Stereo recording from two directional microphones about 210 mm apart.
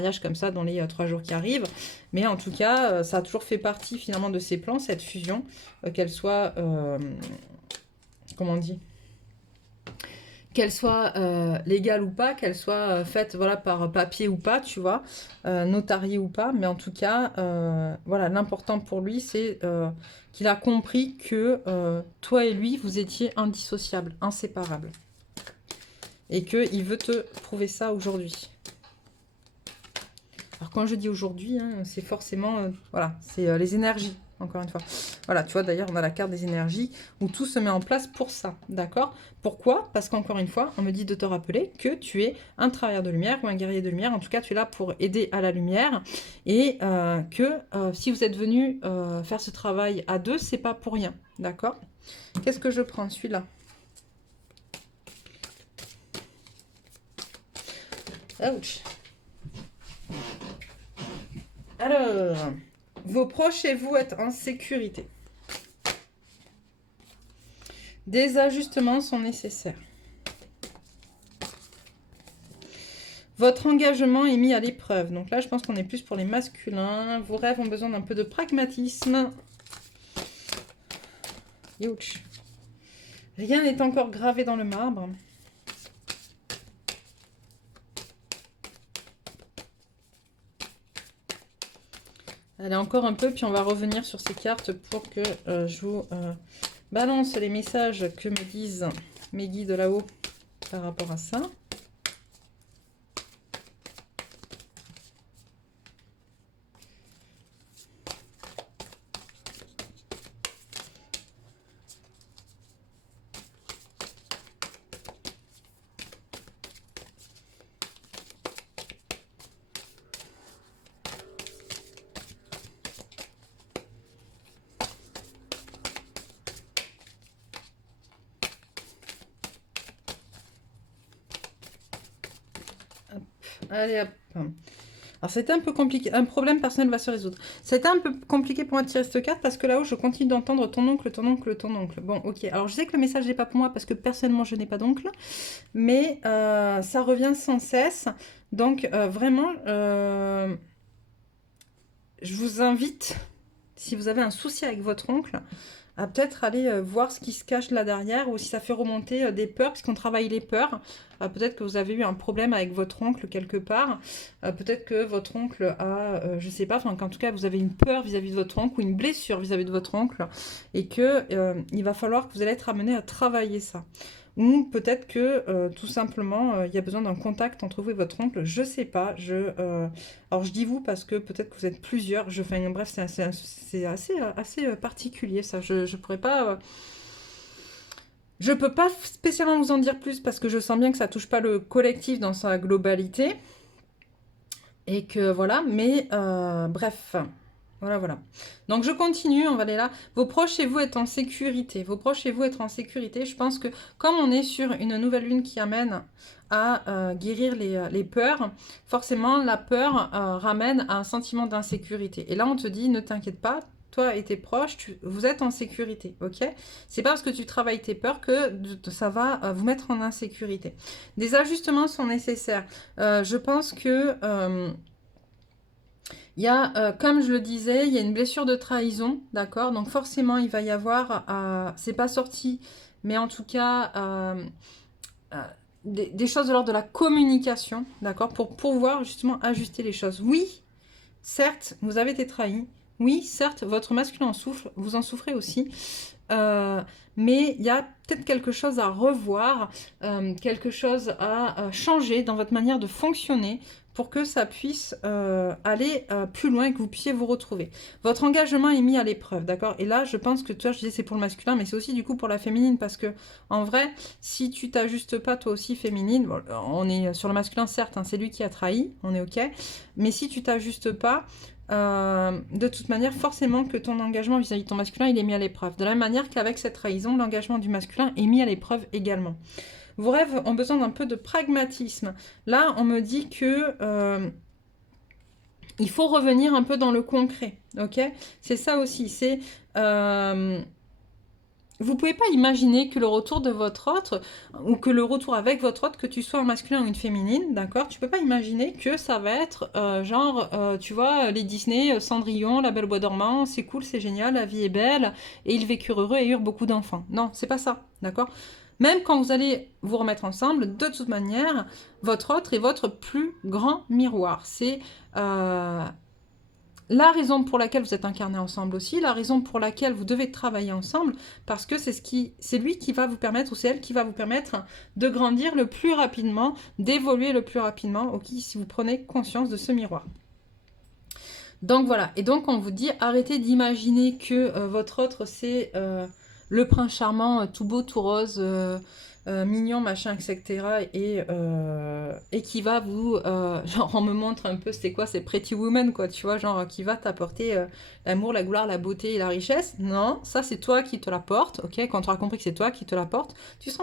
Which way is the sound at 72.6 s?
30° left (ahead or behind).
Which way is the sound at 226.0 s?
20° left (ahead or behind).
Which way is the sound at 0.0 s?
30° left (ahead or behind).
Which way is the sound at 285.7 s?
35° left (ahead or behind).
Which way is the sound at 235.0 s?
20° left (ahead or behind).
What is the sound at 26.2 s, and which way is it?
Speech, 30° left (ahead or behind).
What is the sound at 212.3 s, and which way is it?
Speech, 20° left (ahead or behind).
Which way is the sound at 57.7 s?
30° left (ahead or behind).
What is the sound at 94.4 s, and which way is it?
Speech, 25° left (ahead or behind).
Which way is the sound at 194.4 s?
25° left (ahead or behind).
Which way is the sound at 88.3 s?
15° left (ahead or behind).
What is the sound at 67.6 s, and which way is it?
Speech, 30° left (ahead or behind).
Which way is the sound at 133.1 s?
35° left (ahead or behind).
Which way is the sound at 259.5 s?
30° left (ahead or behind).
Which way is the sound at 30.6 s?
30° left (ahead or behind).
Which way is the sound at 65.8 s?
20° left (ahead or behind).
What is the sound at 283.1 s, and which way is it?
Speech, 30° left (ahead or behind).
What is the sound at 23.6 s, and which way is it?
Speech, 20° left (ahead or behind).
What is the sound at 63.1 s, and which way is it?
Speech, 40° left (ahead or behind).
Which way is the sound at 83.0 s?
35° left (ahead or behind).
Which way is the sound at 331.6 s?
25° left (ahead or behind).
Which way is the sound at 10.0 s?
40° left (ahead or behind).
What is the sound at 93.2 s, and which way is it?
Speech, 25° left (ahead or behind).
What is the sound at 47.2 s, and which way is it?
Speech, 30° left (ahead or behind).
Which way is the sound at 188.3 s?
25° left (ahead or behind).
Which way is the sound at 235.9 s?
20° left (ahead or behind).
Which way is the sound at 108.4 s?
10° left (ahead or behind).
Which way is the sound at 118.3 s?
15° left (ahead or behind).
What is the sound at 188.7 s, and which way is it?
Speech, 25° left (ahead or behind).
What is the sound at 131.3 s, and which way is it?
Shuffling cards, 15° left (ahead or behind).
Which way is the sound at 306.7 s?
30° left (ahead or behind).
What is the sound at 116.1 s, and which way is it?
Typewriter, 15° left (ahead or behind).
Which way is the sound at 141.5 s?
35° left (ahead or behind).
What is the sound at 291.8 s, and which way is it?
Speech, 35° left (ahead or behind).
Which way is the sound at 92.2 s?
25° left (ahead or behind).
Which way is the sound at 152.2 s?
35° left (ahead or behind).